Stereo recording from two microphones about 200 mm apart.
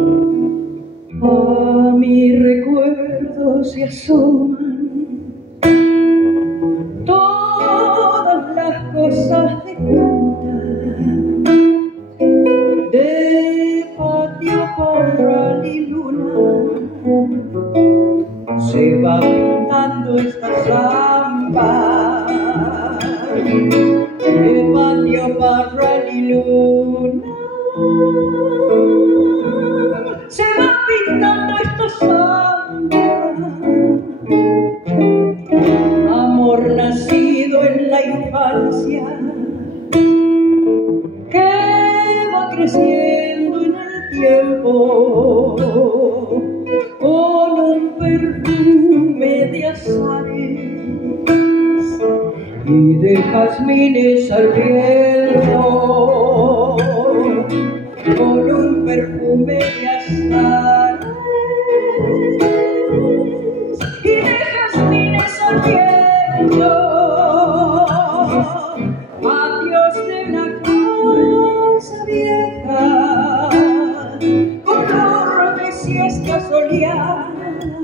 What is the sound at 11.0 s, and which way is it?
Music, 30° right (ahead or behind).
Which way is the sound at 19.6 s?
35° right (ahead or behind).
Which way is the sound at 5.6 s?
30° right (ahead or behind).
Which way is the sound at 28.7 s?
30° right (ahead or behind).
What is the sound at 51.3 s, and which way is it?
Music, 35° right (ahead or behind).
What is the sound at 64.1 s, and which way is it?
Music, 35° right (ahead or behind).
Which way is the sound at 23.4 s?
35° right (ahead or behind).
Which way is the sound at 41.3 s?
35° right (ahead or behind).